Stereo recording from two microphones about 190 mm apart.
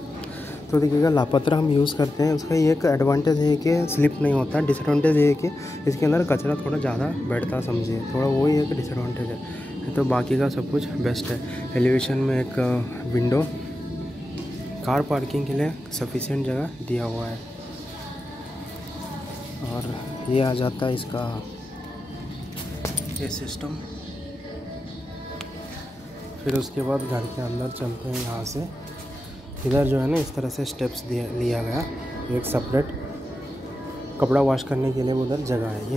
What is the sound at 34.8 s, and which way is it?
Speech, 20° right (ahead or behind).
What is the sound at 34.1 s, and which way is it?
Speech, 5° right (ahead or behind).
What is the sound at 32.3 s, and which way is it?
Speech, 10° right (ahead or behind).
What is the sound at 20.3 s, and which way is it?
Speech, 25° left (ahead or behind).